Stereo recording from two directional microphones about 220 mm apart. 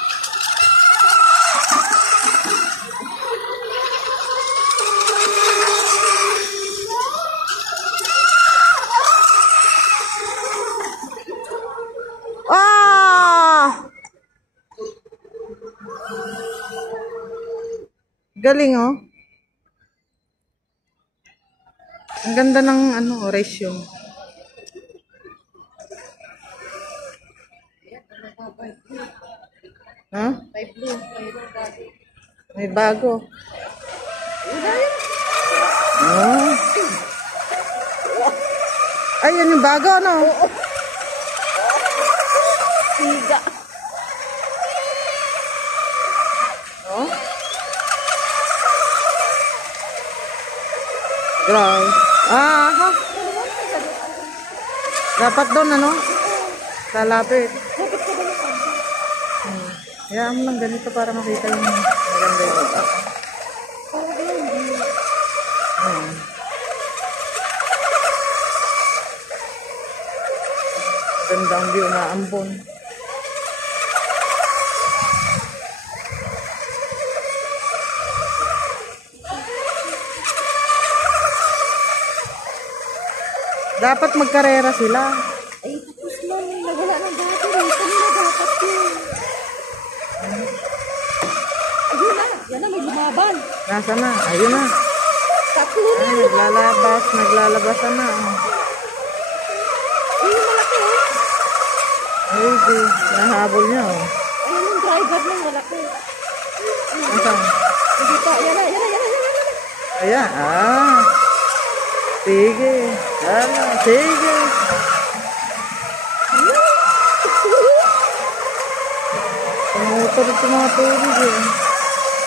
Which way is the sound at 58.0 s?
30° right (ahead or behind).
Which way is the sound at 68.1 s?
15° right (ahead or behind).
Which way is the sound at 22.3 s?
Centre (ahead or behind).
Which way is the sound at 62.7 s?
30° right (ahead or behind).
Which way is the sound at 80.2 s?
15° left (ahead or behind).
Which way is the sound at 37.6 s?
45° right (ahead or behind).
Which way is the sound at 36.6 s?
15° right (ahead or behind).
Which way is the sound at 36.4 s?
30° right (ahead or behind).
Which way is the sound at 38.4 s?
30° right (ahead or behind).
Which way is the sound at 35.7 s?
15° right (ahead or behind).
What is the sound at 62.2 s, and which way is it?
Vehicle, 15° right (ahead or behind).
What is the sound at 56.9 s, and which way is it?
Speech, centre (ahead or behind).